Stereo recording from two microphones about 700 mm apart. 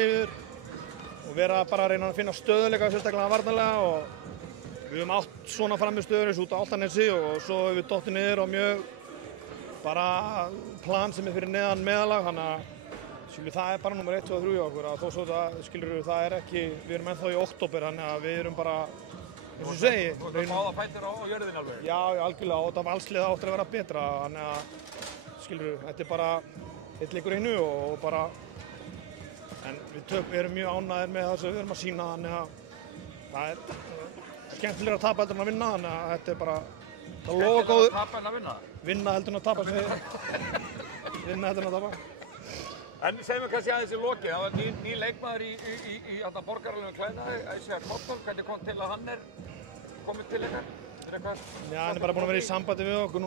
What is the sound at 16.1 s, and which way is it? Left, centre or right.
A man's voice, right.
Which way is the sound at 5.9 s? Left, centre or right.
Right.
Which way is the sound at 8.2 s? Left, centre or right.
Right.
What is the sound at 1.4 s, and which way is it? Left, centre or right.
A man's voice, right.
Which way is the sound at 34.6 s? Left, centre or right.
Right.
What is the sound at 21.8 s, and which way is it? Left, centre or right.
Speech, right.